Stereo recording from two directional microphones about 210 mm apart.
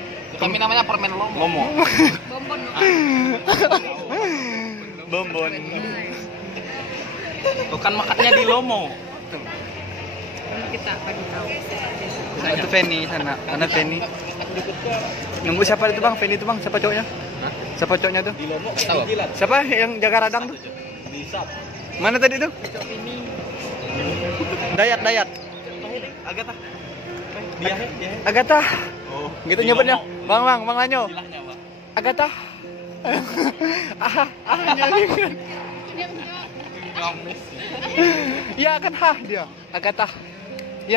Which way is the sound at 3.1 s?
30° left (ahead or behind).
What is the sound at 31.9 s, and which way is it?
Speech, 25° left (ahead or behind).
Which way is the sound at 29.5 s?
20° left (ahead or behind).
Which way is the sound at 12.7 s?
5° left (ahead or behind).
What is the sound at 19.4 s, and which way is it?
A man's voice, 5° left (ahead or behind).